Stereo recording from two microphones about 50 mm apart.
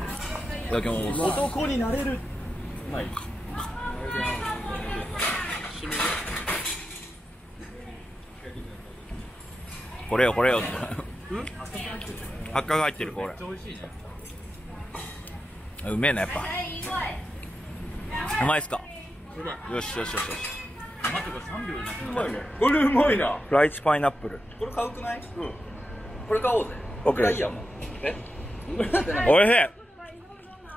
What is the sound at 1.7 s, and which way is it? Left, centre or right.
Speech, left.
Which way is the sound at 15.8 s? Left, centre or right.
Left.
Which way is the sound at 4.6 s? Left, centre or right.
Centre.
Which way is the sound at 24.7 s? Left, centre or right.
Left.